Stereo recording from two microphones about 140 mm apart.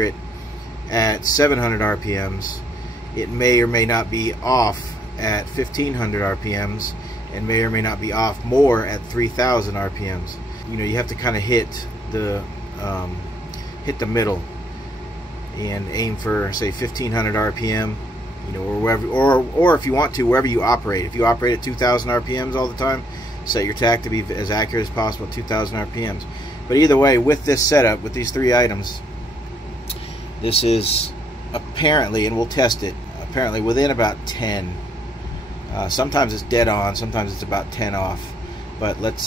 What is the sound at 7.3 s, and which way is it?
Speech, 30° left (ahead or behind).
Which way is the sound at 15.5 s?
25° left (ahead or behind).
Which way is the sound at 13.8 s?
25° left (ahead or behind).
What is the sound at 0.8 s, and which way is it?
Speech, 25° left (ahead or behind).